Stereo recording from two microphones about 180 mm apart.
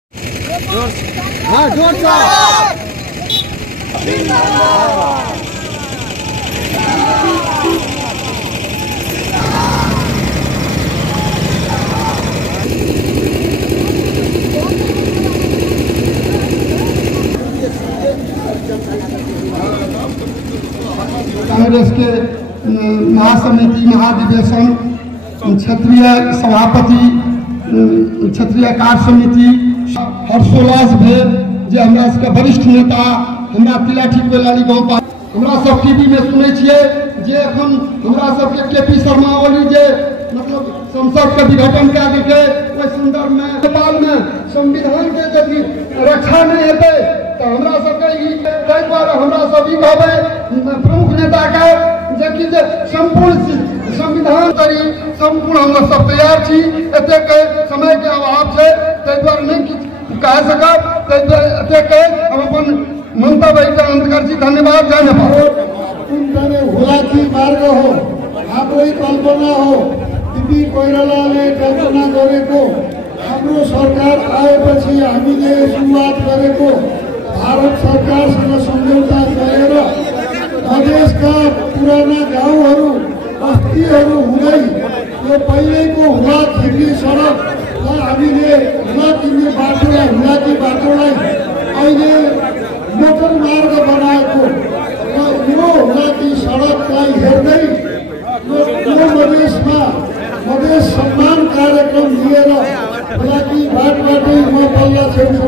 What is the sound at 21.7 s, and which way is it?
A man's voice, 55° left (ahead or behind).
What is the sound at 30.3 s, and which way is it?
A man's voice, 40° right (ahead or behind).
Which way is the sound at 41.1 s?
35° right (ahead or behind).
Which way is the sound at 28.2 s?
40° left (ahead or behind).